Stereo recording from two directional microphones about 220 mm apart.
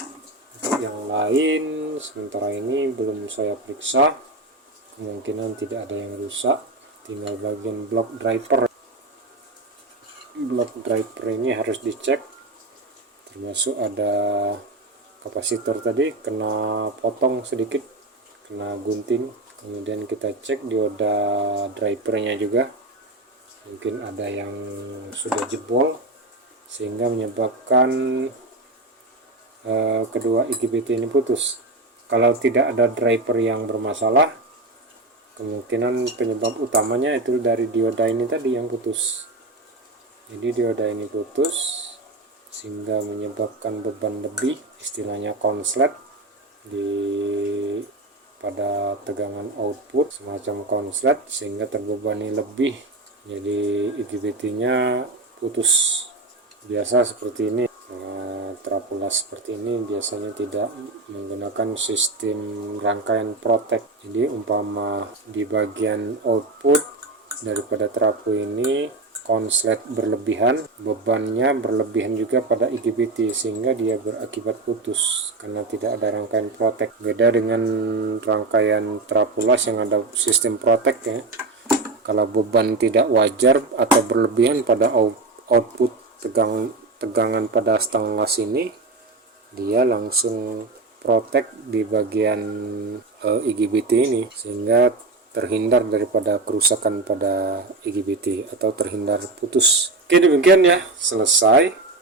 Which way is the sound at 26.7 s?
55° right (ahead or behind).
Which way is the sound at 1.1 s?
55° right (ahead or behind).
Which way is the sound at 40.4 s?
55° right (ahead or behind).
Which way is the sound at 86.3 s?
50° right (ahead or behind).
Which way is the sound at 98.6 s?
45° right (ahead or behind).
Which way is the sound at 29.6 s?
55° right (ahead or behind).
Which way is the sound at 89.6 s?
45° right (ahead or behind).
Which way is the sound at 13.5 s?
55° right (ahead or behind).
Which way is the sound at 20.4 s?
55° right (ahead or behind).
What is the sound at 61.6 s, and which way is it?
Speech, 60° right (ahead or behind).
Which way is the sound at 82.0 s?
50° right (ahead or behind).